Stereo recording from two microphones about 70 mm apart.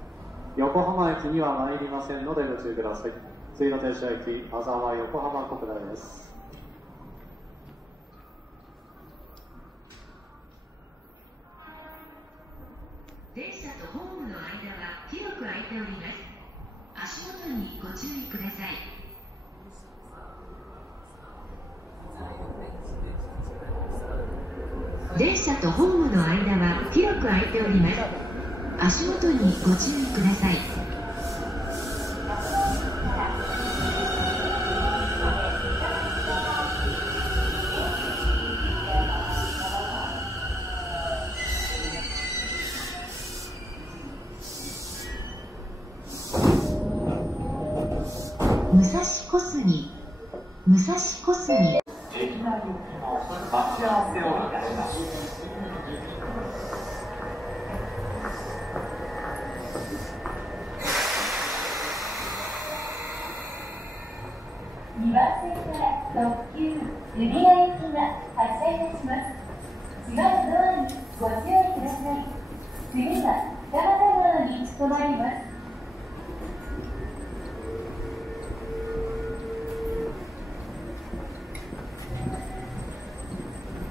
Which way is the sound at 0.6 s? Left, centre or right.
Right.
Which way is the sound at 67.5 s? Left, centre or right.
Right.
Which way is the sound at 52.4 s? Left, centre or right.
Centre.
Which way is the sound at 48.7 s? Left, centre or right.
Right.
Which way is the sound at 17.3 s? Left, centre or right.
Centre.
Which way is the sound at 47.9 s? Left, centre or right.
Right.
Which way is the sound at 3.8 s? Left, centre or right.
Right.